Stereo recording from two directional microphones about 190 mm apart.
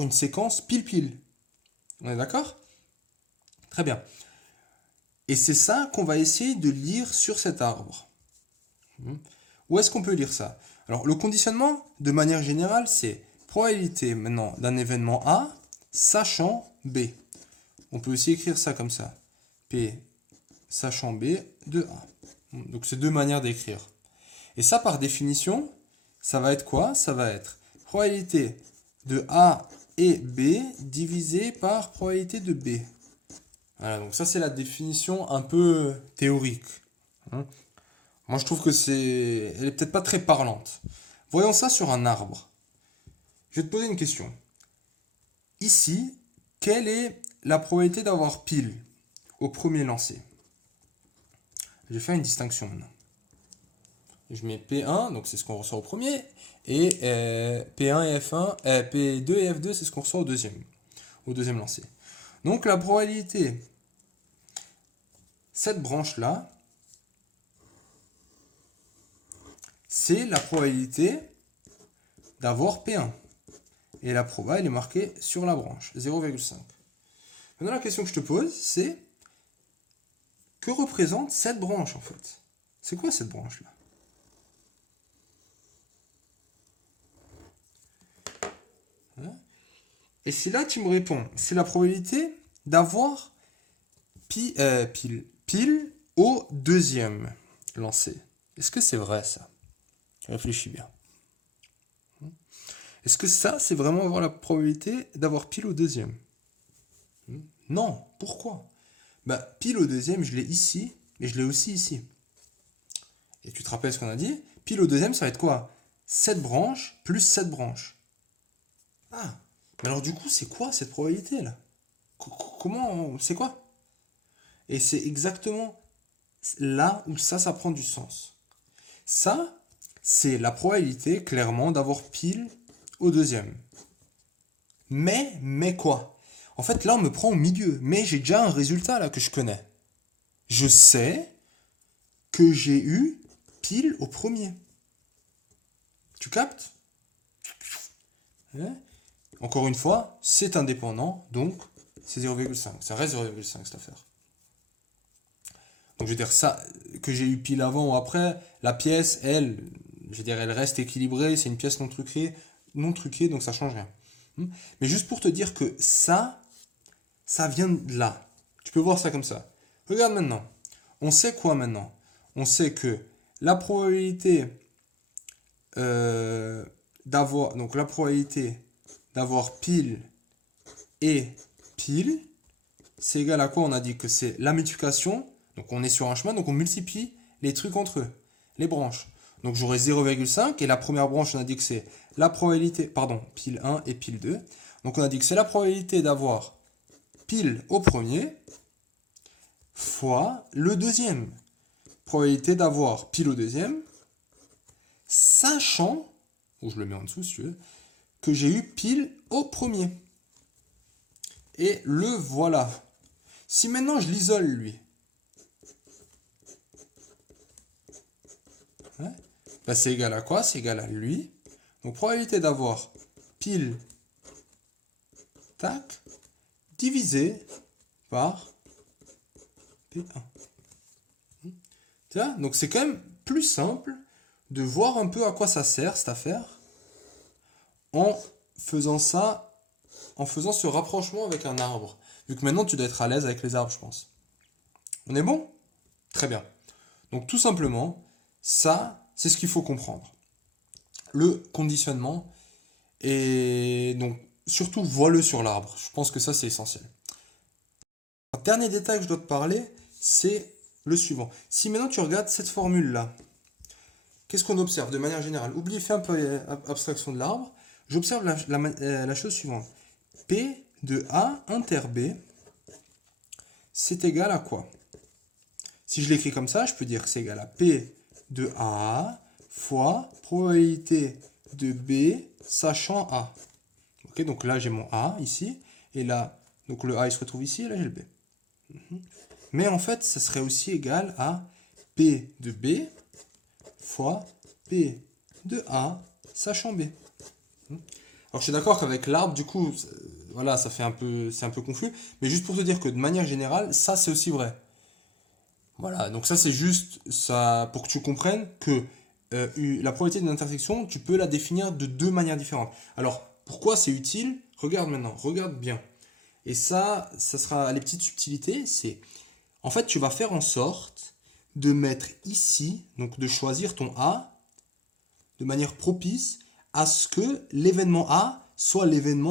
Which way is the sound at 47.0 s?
50° left (ahead or behind).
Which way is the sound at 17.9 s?
45° left (ahead or behind).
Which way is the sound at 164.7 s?
35° left (ahead or behind).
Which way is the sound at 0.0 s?
35° left (ahead or behind).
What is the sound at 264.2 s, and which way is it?
Speech, 30° left (ahead or behind).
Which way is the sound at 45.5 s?
55° left (ahead or behind).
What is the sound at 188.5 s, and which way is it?
Speech, 40° left (ahead or behind).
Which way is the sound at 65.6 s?
45° left (ahead or behind).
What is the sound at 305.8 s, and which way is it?
Speech, 25° left (ahead or behind).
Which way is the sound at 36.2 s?
50° left (ahead or behind).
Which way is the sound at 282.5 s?
40° left (ahead or behind).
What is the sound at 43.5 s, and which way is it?
Speech, 50° left (ahead or behind).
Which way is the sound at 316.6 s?
35° left (ahead or behind).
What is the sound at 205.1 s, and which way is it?
Speech, 35° left (ahead or behind).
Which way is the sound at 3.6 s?
45° left (ahead or behind).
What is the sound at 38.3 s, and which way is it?
Speech, 25° left (ahead or behind).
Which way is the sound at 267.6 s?
50° left (ahead or behind).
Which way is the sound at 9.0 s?
40° left (ahead or behind).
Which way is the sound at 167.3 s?
50° left (ahead or behind).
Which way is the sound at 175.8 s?
50° left (ahead or behind).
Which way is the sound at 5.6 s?
45° left (ahead or behind).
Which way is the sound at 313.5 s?
30° left (ahead or behind).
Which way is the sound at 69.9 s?
50° left (ahead or behind).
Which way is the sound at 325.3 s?
35° left (ahead or behind).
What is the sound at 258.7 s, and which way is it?
Speech, 35° left (ahead or behind).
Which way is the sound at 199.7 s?
40° left (ahead or behind).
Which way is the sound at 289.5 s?
45° left (ahead or behind).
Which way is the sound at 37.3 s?
15° left (ahead or behind).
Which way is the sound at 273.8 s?
40° left (ahead or behind).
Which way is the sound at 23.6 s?
40° left (ahead or behind).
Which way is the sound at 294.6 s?
40° left (ahead or behind).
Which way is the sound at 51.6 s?
50° left (ahead or behind).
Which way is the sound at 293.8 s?
40° left (ahead or behind).